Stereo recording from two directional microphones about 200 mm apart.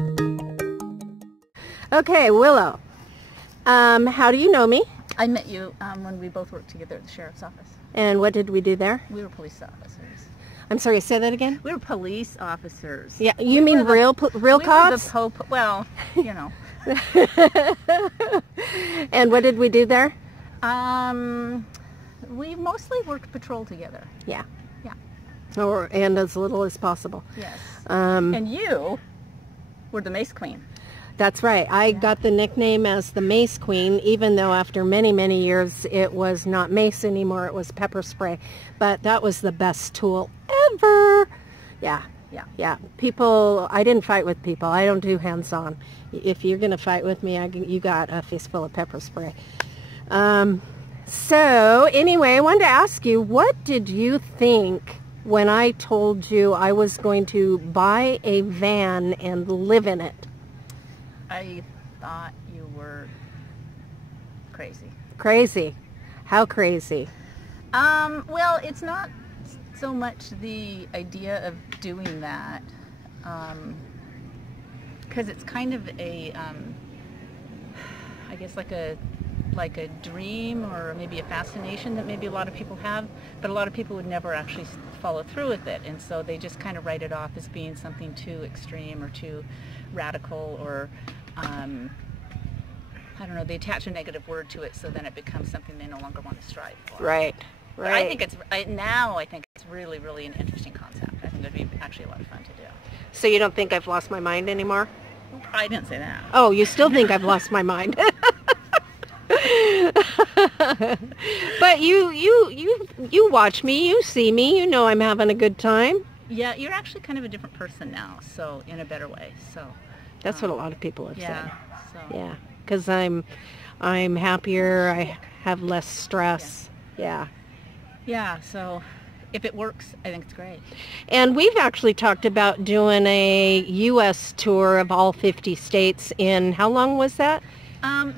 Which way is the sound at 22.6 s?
Centre (ahead or behind).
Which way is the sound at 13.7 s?
5° right (ahead or behind).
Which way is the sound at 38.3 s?
15° right (ahead or behind).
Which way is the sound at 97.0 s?
Centre (ahead or behind).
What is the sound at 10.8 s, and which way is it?
A woman's voice, 25° right (ahead or behind).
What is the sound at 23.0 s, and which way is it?
Speech, centre (ahead or behind).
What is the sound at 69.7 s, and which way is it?
Speech, centre (ahead or behind).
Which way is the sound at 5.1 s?
5° right (ahead or behind).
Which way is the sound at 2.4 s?
10° right (ahead or behind).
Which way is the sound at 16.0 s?
20° right (ahead or behind).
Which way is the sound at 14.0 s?
15° right (ahead or behind).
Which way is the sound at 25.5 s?
Centre (ahead or behind).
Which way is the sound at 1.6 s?
10° right (ahead or behind).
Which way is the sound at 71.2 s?
5° right (ahead or behind).